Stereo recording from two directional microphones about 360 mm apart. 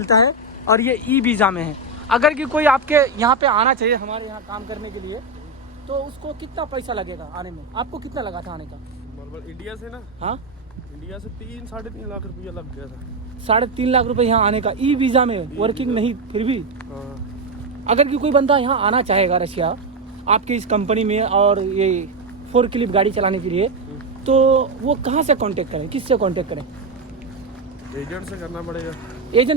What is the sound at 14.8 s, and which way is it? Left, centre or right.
Speech, centre.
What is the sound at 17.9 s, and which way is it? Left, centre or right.
Speech, centre.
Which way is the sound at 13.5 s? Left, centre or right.
Centre.